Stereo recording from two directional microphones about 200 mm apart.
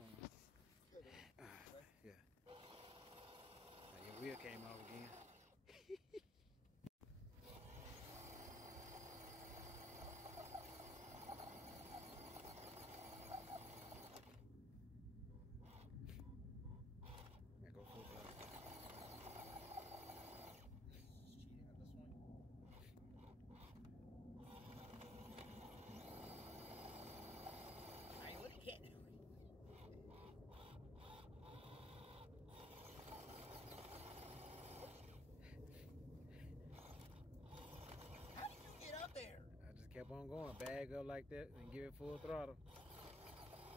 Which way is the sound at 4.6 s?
35° right (ahead or behind).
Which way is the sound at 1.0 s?
Centre (ahead or behind).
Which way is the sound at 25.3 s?
35° right (ahead or behind).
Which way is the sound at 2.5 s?
25° right (ahead or behind).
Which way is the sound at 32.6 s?
30° right (ahead or behind).